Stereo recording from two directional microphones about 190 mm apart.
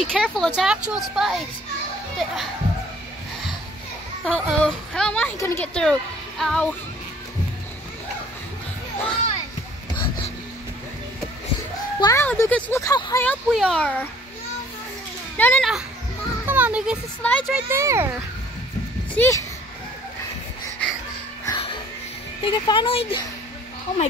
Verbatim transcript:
Be careful, it's actual spikes. Uh-oh. How am I gonna get through? Ow. Wow, Lucas, look how high up we are. No, no, no. Come on, Lucas, the slide's right there. See? We can finally... Oh my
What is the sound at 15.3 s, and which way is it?
A child's voice, 10° left (ahead or behind).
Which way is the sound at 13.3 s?
Centre (ahead or behind).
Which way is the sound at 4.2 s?
5° left (ahead or behind).